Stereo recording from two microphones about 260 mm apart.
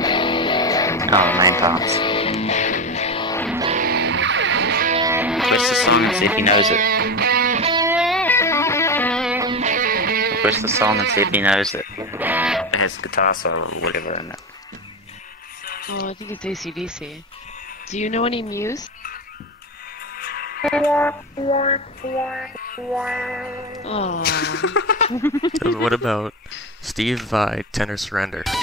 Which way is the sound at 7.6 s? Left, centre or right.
Centre.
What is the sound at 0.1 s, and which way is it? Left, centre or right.
Music, centre.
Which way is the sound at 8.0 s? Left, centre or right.
Centre.